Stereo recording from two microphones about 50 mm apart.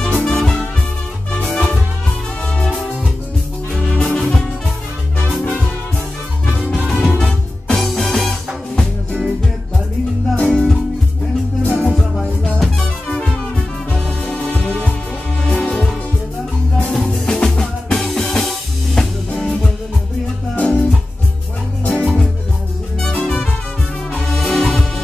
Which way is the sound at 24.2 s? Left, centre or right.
Centre.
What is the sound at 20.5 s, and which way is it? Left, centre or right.
Music, left.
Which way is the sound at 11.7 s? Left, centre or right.
Centre.